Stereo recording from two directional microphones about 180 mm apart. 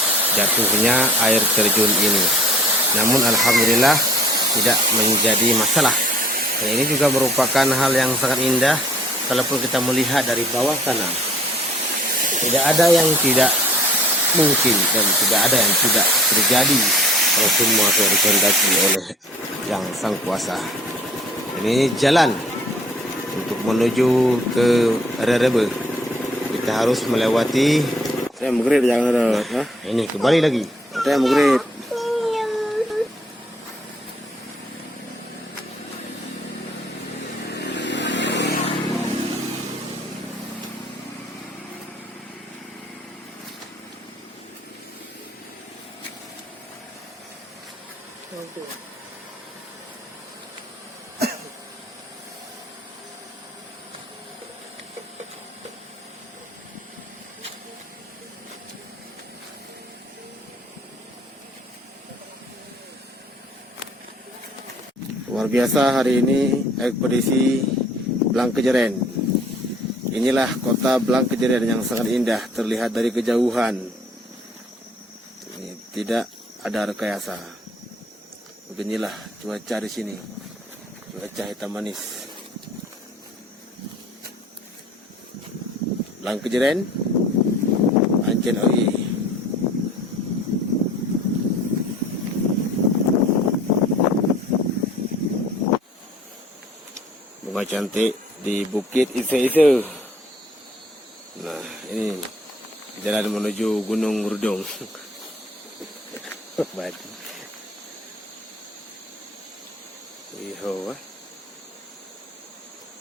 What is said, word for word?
jatuhnya air terjun ini. Namun alhamdulillah tidak menjadi masalah. Dan ini juga merupakan hal yang sangat indah kalaupun kita melihat dari bawah sana. Tidak ada yang tidak mungkin dan tidak ada yang tidak terjadi kalau semua sudah dikehendaki oleh Yang Sang Kuasa. Ini jalan untuk menuju ke Rerebe. Kita harus melewati. Saya mugrid jangan ada. Nah, ini kembali lagi. Saya mugrid. Okay. Luar biasa hari ini ekspedisi Blangkejeren. Inilah kota Blangkejeren yang sangat indah terlihat dari kejauhan. Ini tidak ada rekayasa. Beginilah cuaca di sini, cuaca hitam manis. Blangkejeren, Ancen O I. Bunga cantik di Bukit Ise-Ise. Nah, ini jalan menuju Gunung Rudong. Baik. Iho,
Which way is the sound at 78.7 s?
Centre (ahead or behind).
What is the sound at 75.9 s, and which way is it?
Speech, centre (ahead or behind).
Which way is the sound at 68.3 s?
Centre (ahead or behind).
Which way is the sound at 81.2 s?
Centre (ahead or behind).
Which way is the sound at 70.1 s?
Centre (ahead or behind).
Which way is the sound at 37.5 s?
70° left (ahead or behind).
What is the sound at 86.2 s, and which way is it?
Speech, centre (ahead or behind).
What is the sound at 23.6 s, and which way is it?
Speech, centre (ahead or behind).